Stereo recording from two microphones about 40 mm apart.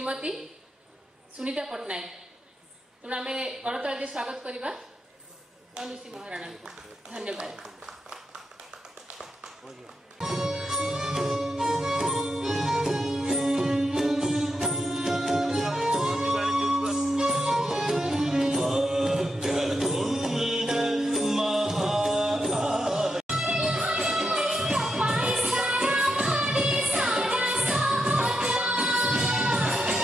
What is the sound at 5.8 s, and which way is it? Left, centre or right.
A woman's voice, centre.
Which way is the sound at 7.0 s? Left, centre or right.
Right.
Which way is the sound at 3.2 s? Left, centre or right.
Centre.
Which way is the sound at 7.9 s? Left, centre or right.
Centre.